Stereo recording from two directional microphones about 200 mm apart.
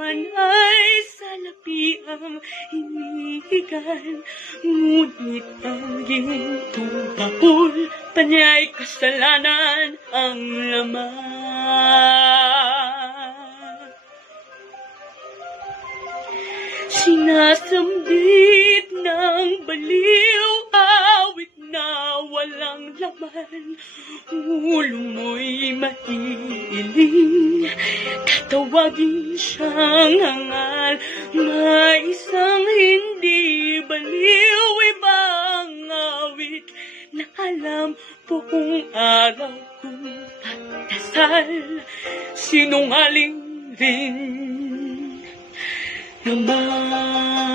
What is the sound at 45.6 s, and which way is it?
Music, centre (ahead or behind).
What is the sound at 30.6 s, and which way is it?
Mantra, 10° left (ahead or behind).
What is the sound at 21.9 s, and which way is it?
Chant, 5° left (ahead or behind).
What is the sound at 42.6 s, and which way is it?
Music, centre (ahead or behind).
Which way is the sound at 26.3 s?
35° right (ahead or behind).